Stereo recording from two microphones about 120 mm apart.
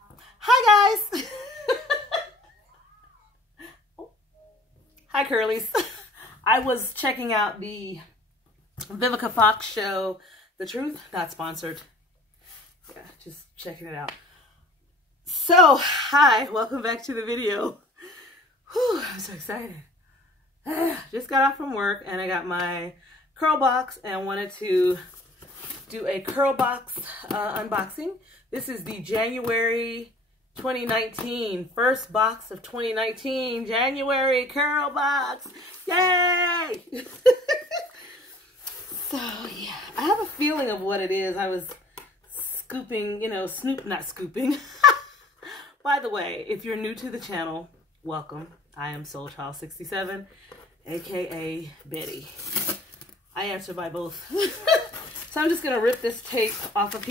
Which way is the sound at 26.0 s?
5° right (ahead or behind).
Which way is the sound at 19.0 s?
Centre (ahead or behind).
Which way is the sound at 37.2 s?
5° left (ahead or behind).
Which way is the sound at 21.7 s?
Centre (ahead or behind).